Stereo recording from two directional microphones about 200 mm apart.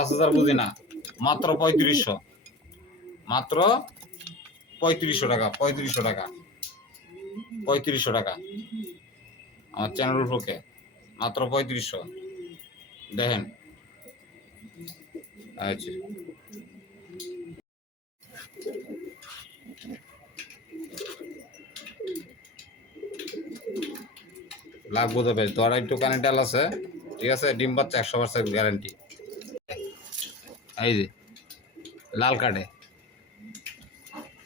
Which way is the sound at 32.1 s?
30° left (ahead or behind).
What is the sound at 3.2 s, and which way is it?
Speech, 25° left (ahead or behind).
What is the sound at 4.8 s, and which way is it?
Speech, 25° left (ahead or behind).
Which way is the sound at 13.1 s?
25° left (ahead or behind).